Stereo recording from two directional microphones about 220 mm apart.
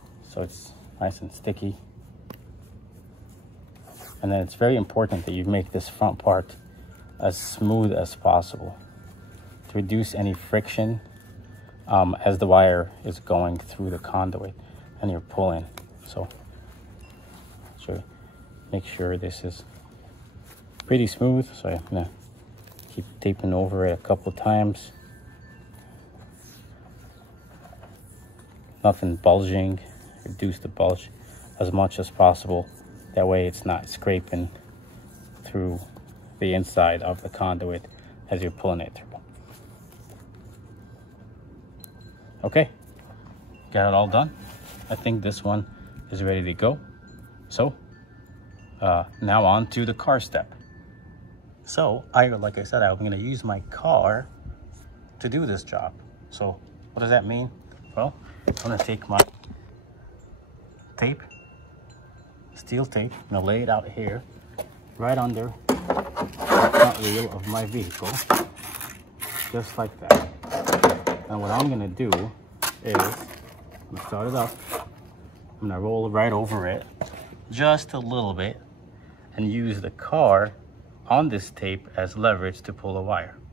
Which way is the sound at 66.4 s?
15° left (ahead or behind).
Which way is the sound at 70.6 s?
15° left (ahead or behind).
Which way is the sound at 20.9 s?
25° left (ahead or behind).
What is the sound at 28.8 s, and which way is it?
Speech, 25° left (ahead or behind).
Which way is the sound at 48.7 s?
25° left (ahead or behind).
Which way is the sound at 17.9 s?
25° left (ahead or behind).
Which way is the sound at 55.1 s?
15° right (ahead or behind).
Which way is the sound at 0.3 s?
25° left (ahead or behind).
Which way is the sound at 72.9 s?
10° right (ahead or behind).